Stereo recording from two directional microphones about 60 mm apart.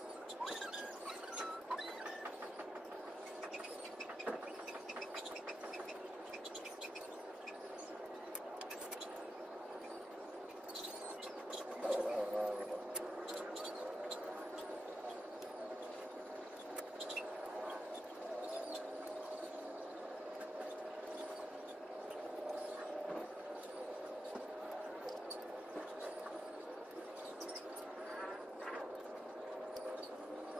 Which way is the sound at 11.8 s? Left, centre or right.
Centre.